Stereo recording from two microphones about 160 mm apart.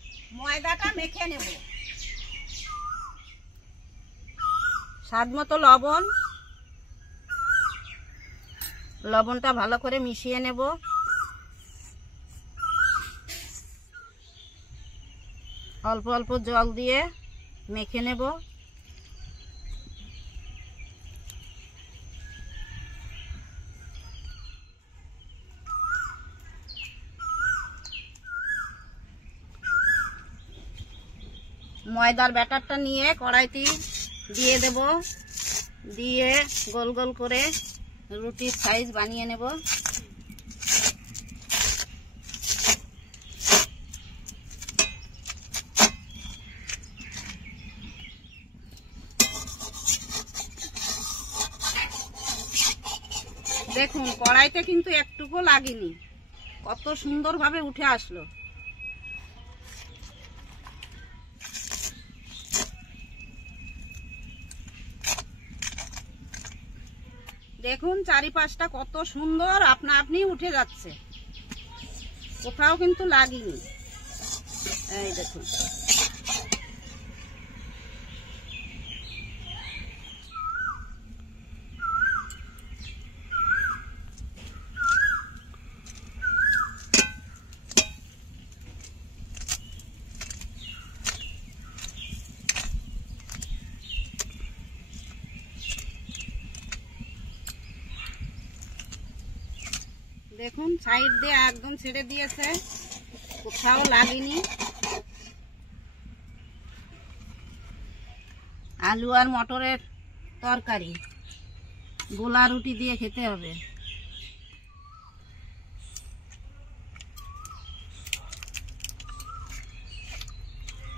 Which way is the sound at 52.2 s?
5° right (ahead or behind).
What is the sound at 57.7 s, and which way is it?
Speech, centre (ahead or behind).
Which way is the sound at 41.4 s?
10° right (ahead or behind).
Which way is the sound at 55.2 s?
35° left (ahead or behind).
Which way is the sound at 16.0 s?
15° left (ahead or behind).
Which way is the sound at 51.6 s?
10° left (ahead or behind).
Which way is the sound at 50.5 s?
Centre (ahead or behind).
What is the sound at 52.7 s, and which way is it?
Filing, 5° right (ahead or behind).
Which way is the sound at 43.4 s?
Centre (ahead or behind).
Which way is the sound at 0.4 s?
Centre (ahead or behind).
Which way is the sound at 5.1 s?
Centre (ahead or behind).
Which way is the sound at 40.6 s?
5° right (ahead or behind).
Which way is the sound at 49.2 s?
10° right (ahead or behind).